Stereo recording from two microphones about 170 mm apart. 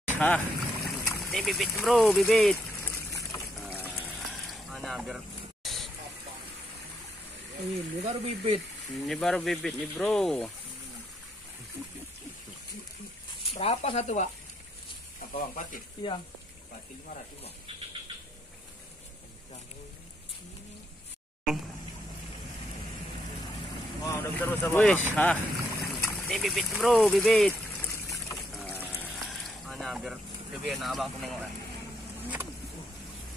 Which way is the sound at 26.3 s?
Centre (ahead or behind).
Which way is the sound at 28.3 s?
Centre (ahead or behind).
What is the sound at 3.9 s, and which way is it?
Vehicle, centre (ahead or behind).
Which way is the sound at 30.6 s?
Centre (ahead or behind).